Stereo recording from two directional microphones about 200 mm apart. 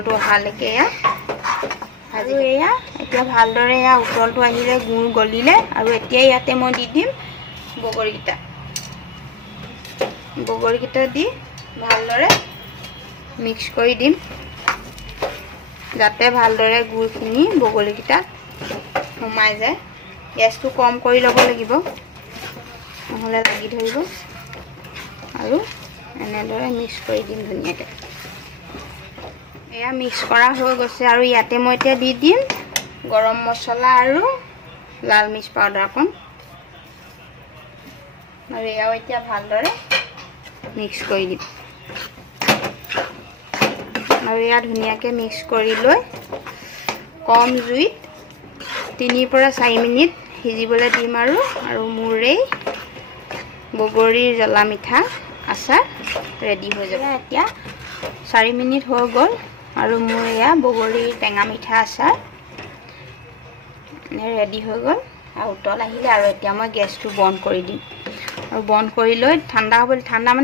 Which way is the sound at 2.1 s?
50° left (ahead or behind).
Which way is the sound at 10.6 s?
40° left (ahead or behind).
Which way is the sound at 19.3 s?
35° left (ahead or behind).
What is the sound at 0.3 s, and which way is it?
Speech, 45° left (ahead or behind).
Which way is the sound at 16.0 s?
40° left (ahead or behind).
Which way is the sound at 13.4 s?
50° left (ahead or behind).